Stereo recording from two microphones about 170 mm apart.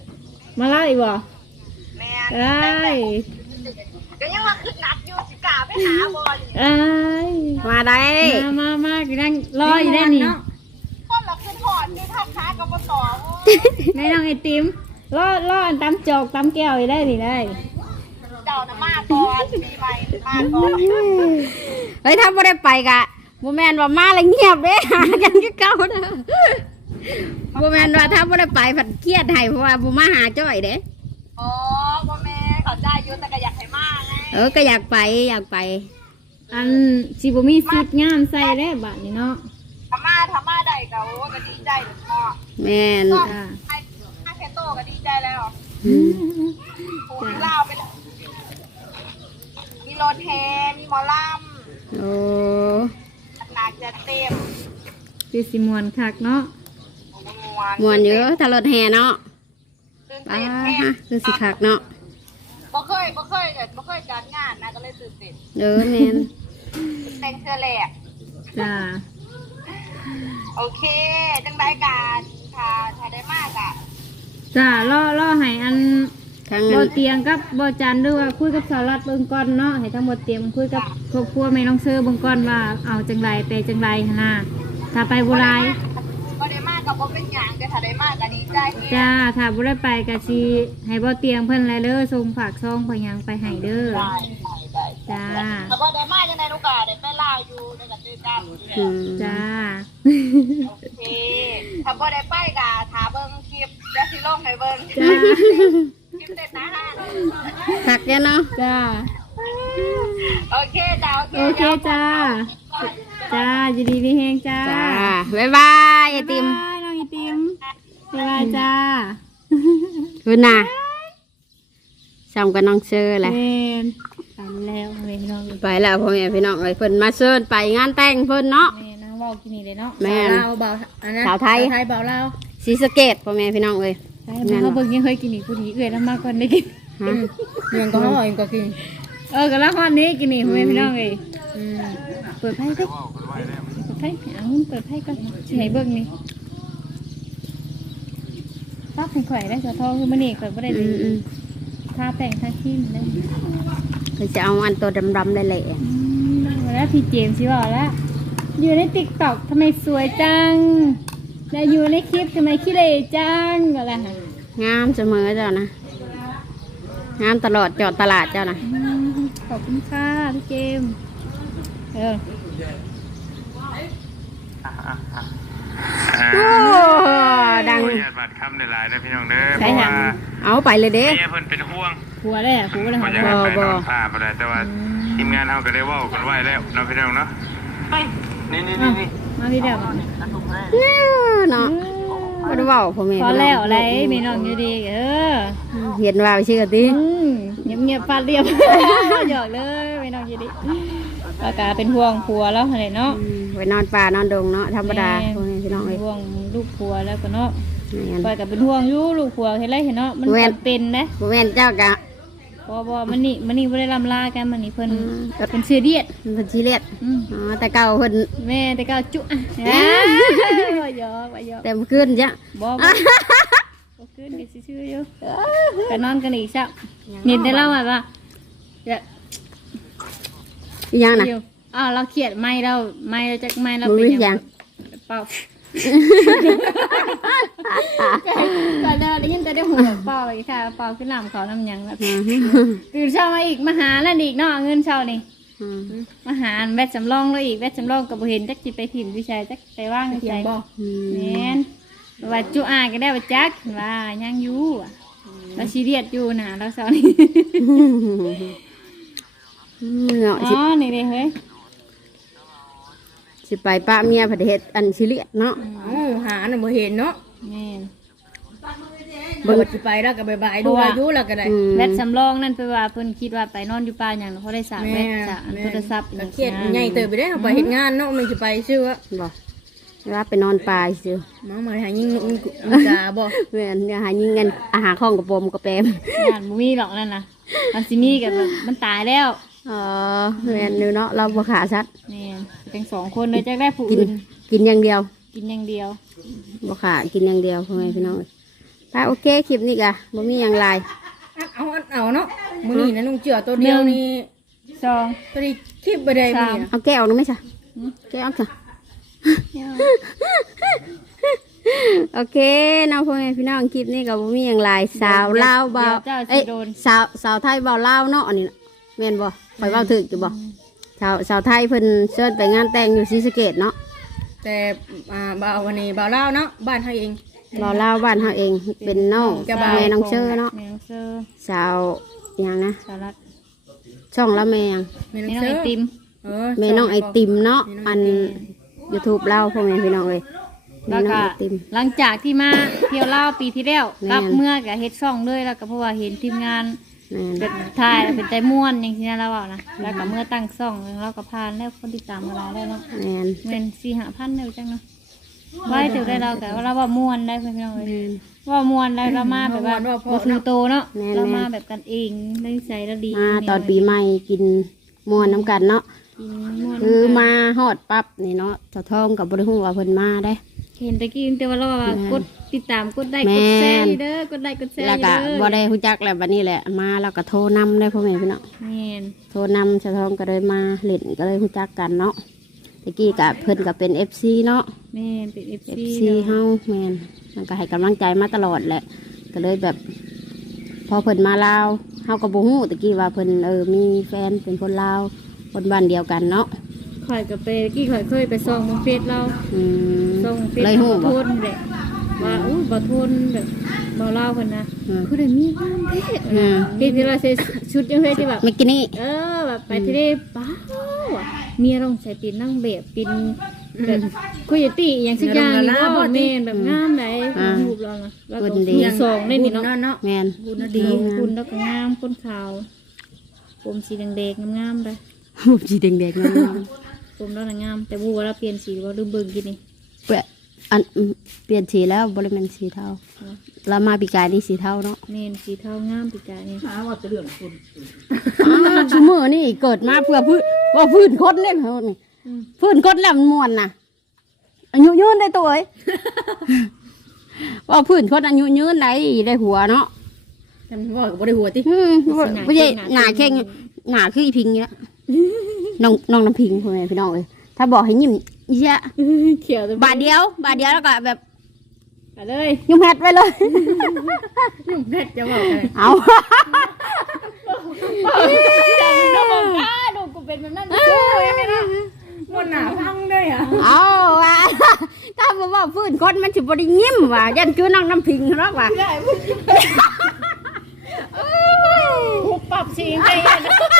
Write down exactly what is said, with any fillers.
มาไล่บ่แม่ได้ก็ยังว่าคือนัดอยู่สิกาไปหาบ่เอ้ยมาได้มามามาอยู่นั่งรออยู่ได้นี่คนละขึ้นหอดนี่ทักค้ากับบ่ต่อในน้องไอติมรอรออันตำจอกตำแก้วอยู่ได้นี่ได้เจ้าน่ะมาก่อนปีใหม่มาก่อนเฮ้ยถ้าบ่ได้ไปกะบ่แม่นว่ามาแล้วเงียบเด้หากันคือเก่าเด้อบ่แม่นว่าถ้าบ่ได้ไปผัดเครียดให้เพราะว่าบ่มาหาจ้อยเด้อ๋อบ่แม่เข้าใจอยู่แต่ก็อยากให้มาไงเออก็อยากไปอยากไปอันสิบ่มีชุดงามใส่เด้บัดนี้เนาะถ้ามาถ้ามาได้ก็โอ้ก็ดีใจเนาะแม่นจ้ะให้ให้แค่โตก็ดีใจแล้วอือปูลาวไปมีรถแห่มีหมอลำโอ้หนักจะเต็มคือสิมวนคักเนาะมวนเยอะถ้ารถแห่เนาะป้าฮะคือสิคักเนาะบ่เคยบ่เคยบ่เคยจัดงานนะก็เลยตื่นเต้นเออแม่นแต่งเสื้อแหลกจ้าโอเคจังได้การถ้าถ้าได้มากอ่ะจ้าล่อล่อให้อันบ่เตียงกับบ่จันด้วยว่าคุยกับสาวรัดเบิ่งก่อนเนาะให้ทั้งบ่เตียงคุยกับครอบครัวแม่น้องเซอร์เบิ่งก่อนว่าเอาจังไรไปจังไรหั่นน่ะถ้าไปบ่หลายบ่ได้มากก็บ่เป็นหยังแต่ถ้าได้มากก็ดีใจจ้าถ้าบ่ได้ไปก็สิให้บ่เตียงเพิ่นแลเด้อส่งฝากซองฝากหยังไปให้เด้อได้ได้จ้าถ้าบ่ได้มากจังได๋ลูกก็ได้ไปลาวอยู่ได้ก็เจอกันจ้าโอเคถ้าบ่ได้ไปก็ถ้าเบิ่งคลิปเดี๋ยวสิลงให้เบิ่งจ้าคลิปเด็ดนะฮะคักแน่เนาะจ้าโอเคจ้าโอเคจ้าจ้ายินดีมีแฮงจ้าบ๊ายบายไอติมบ๊ายบายน้องไอติมบ๊ายบายจ้าคุณน่ะซ้ำกับน้องเชอร์แหละไปแล้วพี่น้องไปแล้วพ่อแม่พี่น้องเลยเพิ่นมาเชิญไปงานแต่งเพิ่นเนาะแม่น้องเว้ากินนี่เลยเนาะแม่ลาวเบาอันนั้นสาวไทยไทยเบาลาวศรีสะเกษพ่อแม่พี่น้องเลยใช่แม่เขาเบิ่งยังเคยกินอีกผู้ดีเอื้อยน้ำมาก่อนได้กินยังก็เขาเองก็กินเออกันแล้วข้อนี้กินนี่พ่อแม่พี่น้องเลยเปิดไพ่สิเปิดไพ่เอาเปิดไพ่ก่อนสิให้เบิ่งนี่ตับให้ข่อยได้สะท้อคือมันนี่ข่อยบ่ได้เลยทาแต่งทาขี้มันได้คือจะเอาอันตัวดำๆได้เลยแล้วพี่เจมส์สิบอกแล้วอยู่ในติ๊กต็อกทำไมสวยจังแล้วอยู่ในคลิปทำไมขี้เหร่จังอะไรฮะงามเสมอเจ้านะงามตลอดจอดตลาดเจ้านะขอบคุณค่ะพี่เจมส์เออโอ้ดังบัดคำในลายนะพี่น้องเด้อใช่ค่ะเอาไปเลยเด้เนี่ยเพิ่นเป็นห่วงหัวได้อะหัวได้หัวได้บ่บ่ผ่าไปได้แต่ว่าทีมงานเขาก็ได้ว่ากันไว้แล้วน้องพี่น้องเนาะไปนี่นี่นี่มาพี่เดียวเนาะก็ได้ว่าพ่อแม่พอแล้วอะไรมีน้องอยู่ดีเออเห็นว่าชื่อติเงียบเงียบฟาดเรียบหยอกเลยมีน้องอยู่ดีอากาศเป็นห่วงผัวแล้วอะไรเนาะไปนอนป่านอนดงเนาะธรรมดาพี่น้องเลยห่วงลูกผัวแล้วก็เนาะไปกับเป็นห่วงอยู่ลูกผัวเห็นไรเห็นเนาะมันเป็นนะโมเมนเจ้ากะพอพอมันนี่มันนี่ไม่ได้ลำลากันมันนี่เพิ่นเป็นเชื้อเดียดเป็นเชื้อเดียดอ๋อแต่เก่าเพิ่นแม่แต่เก่าจุ๊อ่ะว่ายอว่ายอแต่เมื่อคืนจ้ะบ่บ่เมื่อคืนก็ชื่ออยู่กันนอนกันอีกสักนิดได้เล่าว่ายังนะอ๋อเราเขียนไม่เราไม่เราจะไม่เราเป็นยังเป่าแต่เดินได้ยินแต่ได้หัวเป่าเลยค่ะเป่าขึ้นลำเขาน้ำยังแบบตื่นเช้ามาอีกมาหาแล้วอีกเนาะเงินเช้านี่มาหาแวดสำรองเลยอีกแวดสำรองกับบุเห็นจักจิไปถิ่มวิชัยจักไปว่างวิชัยแม่นว่าจุอาก็ได้ว่าจักว่ายังอยู่เราซีเรียสอยู่นะเราเช้านี่อ๋อนี่เลยเฮ้ย สิไปป้าเมียประเทศอันซิเลียเนาะเออหาน่ะบ่เห็นเนาะแม่นเบิดสิไปแล้วก็บายๆดูอายุแล้วก็ได้แบตสำรองนั่นไปว่าเพิ่นคิดว่าไปนอนอยู่ป่าหยังเขาได้สร้างแบตสร้างโทรศัพท์ก็เครียดใหญ่เติบไปได้ไปเฮ็ดงานเนาะมันสิไปซื่อบ่ว่าไปนอนป่าซื่อน้องมาหายิงกาบ่แม่นอย่าหายิงกันอาหารข้องกระปมกระแปมงานบ่มีหรอกนั่นน่ะมันสิมีก็มันตายแล้วอ๋อแม่นอยู่เนาะเราบ่ขาสัตว์แม่นทั้งสองคนเลยจักได้ผู้อื่นกินอย่างเดียวกินอย่างเดียวบ่ขากินอย่างเดียวพ่อแม่พี่น้องถ้าโอเคคลิปนี้กะบ่มีอย่างไรเอาเอาเนาะมื้อนี้นะลุงเจือตัวเดียวนี่สองตัวนี้คลิปบ่ได้มื้อนี้เอาแก้วนึงมั้ยจ้ะแก้วจ้ะโอเคน้องพ่อแม่พี่น้องคลิปนี้ก็บ่มีอย่างไรสาวลาวบ่าวเอ้ยสาวสาวไทยบ่าวลาวเนาะอันนี้แม่นบ่ไปเว้าถึกอยู่บ่สาวสาวไทยเพิ่นเชิญไปงานแต่งอยู่ศรีสะเกษเนาะแต่อ่าบ่าววันนี้บ่าวลาวเนาะบ้านเฮาเองบ่าวลาวบ้านเฮาเองเป็นน้องแม่น้องเชอเนาะสาวอย่างนะช่องละแม่ยังแม่น้องไอติมแม่น้องไอติมเนาะอัน YouTube เล่าพ่อแม่พี่น้องเลยแล้วก็หลังจากที่มาเที่ยวเล่าปีที่แล้วกับเมื่อกับเฮ็ดช่องด้วยแล้วก็เพราะว่าเห็นทีมงานเป็นถ่ายเป็นใจม่วนอย่างที่นั่นแล้วนะแล้วก็เมื่อตั้งช่องแล้วก็พานแล้วคนติดตามมาแล้วได้เนาะเงินสี่ห้าพันเดียวจังเนาะไว้ถือได้เราแต่ว่าเราว่าม่วนได้เพื่อนพี่น้องเลยว่าม่วนได้เรามาแบบว่าบทโตเนาะเรามาแบบกันเองได้ใส่แล้วดีมาตอนปีใหม่กินม่วนน้ำกันเนาะคือมาฮอดปั๊บนี่เนาะสะท้องกับบริหุ่นว่าเพิ่นมาได้เห็นตะกี้แต่ว่าเรากดติดตามกดได้กดแชร์เด้อกดได้กดแชร์แล้วก็บ่ได้ฮู้จักแล้วบัดนี้แหละมาแล้วก็โทรนำได้พ่อแม่พี่น้องแม่นโทรนำสะท้องก็เลยมาเล่นก็เลยฮู้จักกันเนาะตะกี้กับเพิ่นก็เป็น เอฟ ซี เนาะแม่นเป็น เอฟ ซี เอฟ ซี เฮาแม่นมันก็ให้กำลังใจมาตลอดแหละก็เลยแบบพอเพิ่นมาลาวเฮาก็บ่ฮู้ตะกี้ว่าเพิ่นเออมีแฟนเป็นคนลาวคนบ้านเดียวกันเนาะข่อยก็ไปตะกี้ข่อยเคยไปส่องเฟซเราอืมส่องเฟซบ่ทนแหละว่าอู้บ่ทนแบบบ่ลาวเพิ่นนะคือได้มีความเท่อือที่ที่เราใส่ชุดจังได๋ที่แบบเมื่อกี้นี้เออแบบไปทะเลป้าเมียต้องใส่ปีนนั่งแบบปีนแบบคุยตีอย่างสักอย่างนี่ก็แม่นแบบงามไหนรูปเรานะแล้วก็มีสองได้นี่เนาะเนาะแม่นคุณดีคุณแล้วก็งามคนขาวผมสีแดงๆงามๆไปผมสีแดงๆงามๆผมแล้วงามแต่บัวแล้วเปลี่ยนสีว่าลืมเบิ่งกินนี่เปลี่ยนอันเปลี่ยนสีแล้วบริเวณสีเทาเรามาปีกายนี่สีเทาเนาะแม่นสีเทางามปีกายนี่อ้าวว่าจะเรื่องคนชั่วโมงนี่เกิดมาเพื่อพื้นว่าพื้นคดเล่นเขานี่พื้นคดแล้วมันม่วนนะอายุยืนได้ตัวเอ้ยว่าพื้นคดอายุยืนได้ได้หัวเนาะจำว่าก็ได้หัวติไม่ใช่หนาแข้งหนาคืออีพิงเนี้ยน้องน้องน้ำพิงคนไหนพี่น้องเลยถ้าบอกให้ยิ้มเยอะเขียวบาทเดียวบาทเดียวแล้วก็แบบเลยยุ่งแพทไปเลยยุ่งแพทจะบอกเลยเอาดูดูกูเป็นแบบนั้นเลยไม่ได้หมดหนาพังเลยอ่ะเอาว่ะถ้าบอกว่าฟื้นคนมันจะบริยิ้มว่ะยันคือน้องน้ำพิงหรอกว่ะหุบปรับสิงไป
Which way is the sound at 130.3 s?
65° right (ahead or behind).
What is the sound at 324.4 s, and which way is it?
Speech, 65° right (ahead or behind).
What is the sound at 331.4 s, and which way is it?
Speech, 15° left (ahead or behind).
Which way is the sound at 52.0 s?
90° left.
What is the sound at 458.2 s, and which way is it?
A child's voice, 50° left (ahead or behind).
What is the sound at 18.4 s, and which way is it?
Speech, 15° right (ahead or behind).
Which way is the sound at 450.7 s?
60° right (ahead or behind).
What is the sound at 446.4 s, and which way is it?
A woman's voice, 35° left (ahead or behind).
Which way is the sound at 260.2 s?
15° left (ahead or behind).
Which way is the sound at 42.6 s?
50° left (ahead or behind).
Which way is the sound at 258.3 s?
Centre (ahead or behind).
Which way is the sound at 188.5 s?
15° right (ahead or behind).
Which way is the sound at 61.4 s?
50° left (ahead or behind).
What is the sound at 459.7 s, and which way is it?
A woman's voice, 45° left (ahead or behind).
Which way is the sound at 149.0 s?
20° left (ahead or behind).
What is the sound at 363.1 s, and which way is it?
Speech, 25° left (ahead or behind).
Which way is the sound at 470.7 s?
30° left (ahead or behind).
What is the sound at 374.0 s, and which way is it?
Speech, 5° left (ahead or behind).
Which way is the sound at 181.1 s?
10° right (ahead or behind).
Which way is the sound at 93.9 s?
15° right (ahead or behind).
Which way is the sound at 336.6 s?
25° left (ahead or behind).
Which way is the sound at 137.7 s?
65° right (ahead or behind).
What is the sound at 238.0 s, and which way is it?
A woman's voice, 5° left (ahead or behind).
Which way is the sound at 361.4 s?
Centre (ahead or behind).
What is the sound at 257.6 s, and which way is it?
A woman's voice, 20° left (ahead or behind).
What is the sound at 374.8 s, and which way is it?
Speech, 35° left (ahead or behind).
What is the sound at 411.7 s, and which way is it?
Speech, 10° left (ahead or behind).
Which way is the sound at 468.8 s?
45° left (ahead or behind).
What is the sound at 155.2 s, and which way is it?
Speech, 15° left (ahead or behind).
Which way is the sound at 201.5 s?
Centre (ahead or behind).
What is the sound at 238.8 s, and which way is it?
A woman's voice, 20° left (ahead or behind).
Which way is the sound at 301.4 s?
65° right (ahead or behind).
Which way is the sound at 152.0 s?
10° right (ahead or behind).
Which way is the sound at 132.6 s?
Centre (ahead or behind).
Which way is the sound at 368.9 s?
50° left (ahead or behind).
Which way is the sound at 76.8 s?
10° left (ahead or behind).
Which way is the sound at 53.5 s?
15° right (ahead or behind).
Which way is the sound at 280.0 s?
15° left (ahead or behind).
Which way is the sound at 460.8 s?
40° left (ahead or behind).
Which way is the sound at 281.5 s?
60° right (ahead or behind).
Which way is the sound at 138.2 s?
65° right (ahead or behind).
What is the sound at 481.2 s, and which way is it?
Whimper, 50° left (ahead or behind).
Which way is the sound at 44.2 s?
15° right (ahead or behind).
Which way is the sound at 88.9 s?
10° left (ahead or behind).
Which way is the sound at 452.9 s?
55° left (ahead or behind).